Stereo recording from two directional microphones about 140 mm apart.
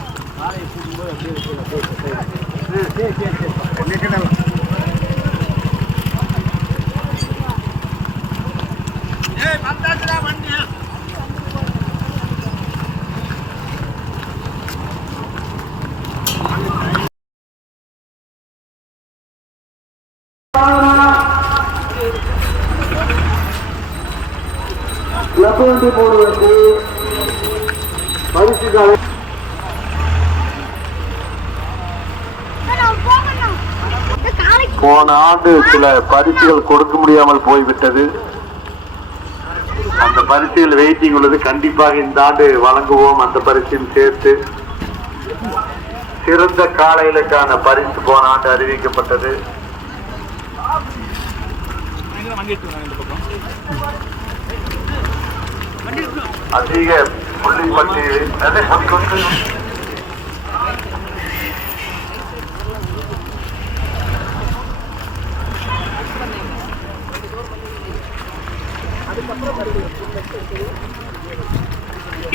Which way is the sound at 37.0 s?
30° right (ahead or behind).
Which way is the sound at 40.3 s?
25° right (ahead or behind).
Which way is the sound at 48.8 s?
20° right (ahead or behind).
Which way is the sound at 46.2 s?
20° right (ahead or behind).